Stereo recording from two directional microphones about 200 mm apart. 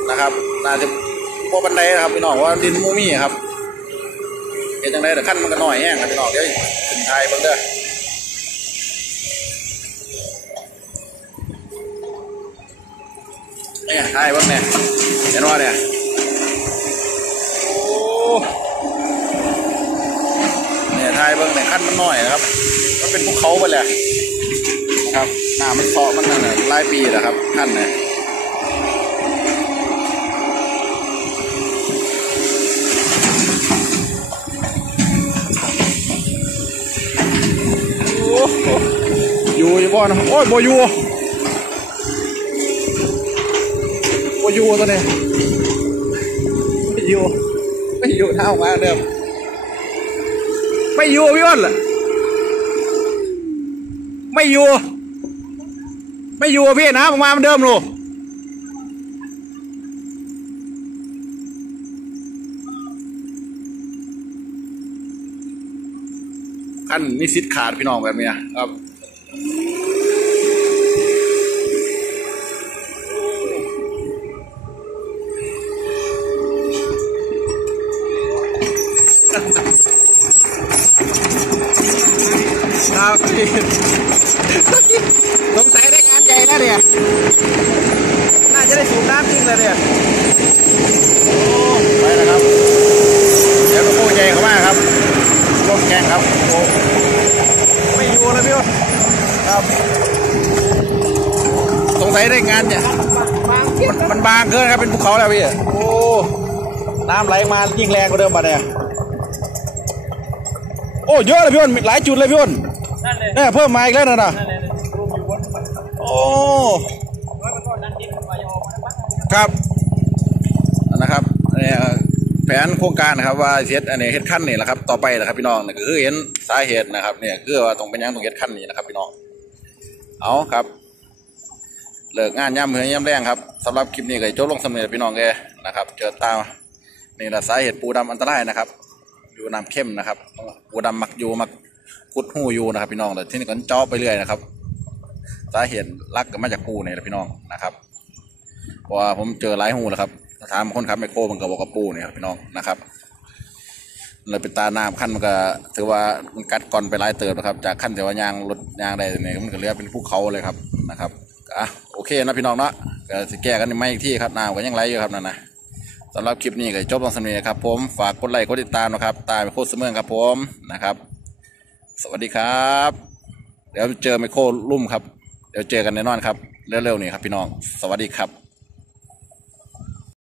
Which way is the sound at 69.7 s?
60° left (ahead or behind).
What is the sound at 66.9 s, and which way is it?
A man's voice, 10° left (ahead or behind).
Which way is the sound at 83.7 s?
35° left (ahead or behind).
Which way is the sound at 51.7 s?
60° left (ahead or behind).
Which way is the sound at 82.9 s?
15° left (ahead or behind).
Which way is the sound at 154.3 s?
5° left (ahead or behind).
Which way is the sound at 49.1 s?
60° left (ahead or behind).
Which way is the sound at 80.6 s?
55° left (ahead or behind).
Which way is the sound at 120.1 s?
Centre (ahead or behind).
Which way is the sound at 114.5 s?
45° right (ahead or behind).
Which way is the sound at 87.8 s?
40° left (ahead or behind).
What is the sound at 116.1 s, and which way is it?
Speech, 20° left (ahead or behind).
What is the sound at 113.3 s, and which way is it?
Speech, 20° left (ahead or behind).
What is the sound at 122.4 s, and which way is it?
Speech, 10° left (ahead or behind).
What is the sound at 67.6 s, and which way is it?
Speech, 10° left (ahead or behind).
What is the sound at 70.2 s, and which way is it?
Dental drill, 60° left (ahead or behind).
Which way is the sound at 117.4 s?
30° right (ahead or behind).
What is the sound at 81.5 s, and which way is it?
Clip-clop, 50° left (ahead or behind).